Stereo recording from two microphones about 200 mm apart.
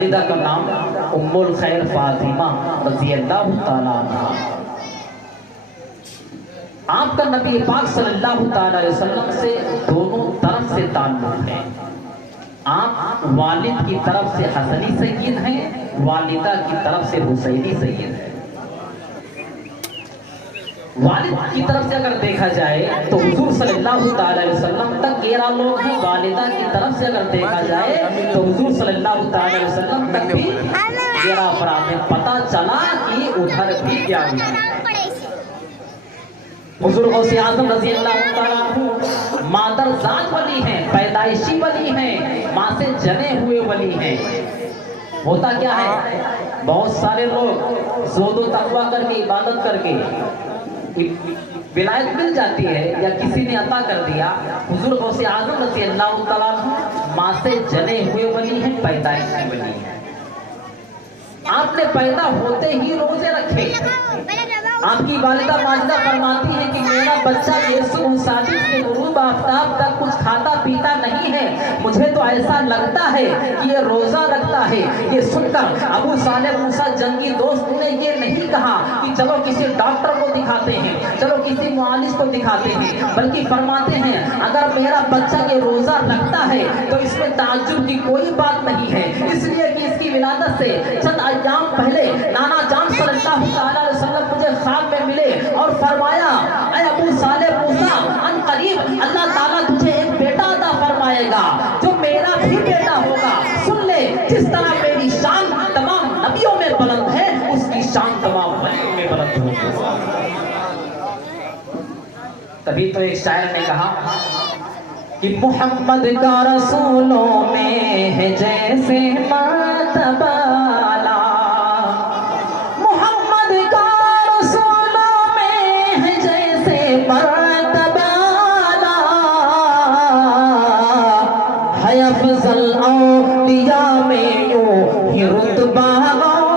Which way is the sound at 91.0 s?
15° right (ahead or behind).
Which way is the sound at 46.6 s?
15° right (ahead or behind).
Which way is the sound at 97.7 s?
30° right (ahead or behind).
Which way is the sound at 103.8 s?
10° right (ahead or behind).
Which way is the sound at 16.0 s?
10° right (ahead or behind).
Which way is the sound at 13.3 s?
15° right (ahead or behind).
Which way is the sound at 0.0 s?
10° right (ahead or behind).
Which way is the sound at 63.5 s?
55° right (ahead or behind).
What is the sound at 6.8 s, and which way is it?
A man's voice, 15° right (ahead or behind).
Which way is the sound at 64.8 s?
15° right (ahead or behind).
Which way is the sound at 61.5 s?
15° right (ahead or behind).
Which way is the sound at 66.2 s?
15° right (ahead or behind).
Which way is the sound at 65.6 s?
55° right (ahead or behind).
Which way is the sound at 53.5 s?
10° right (ahead or behind).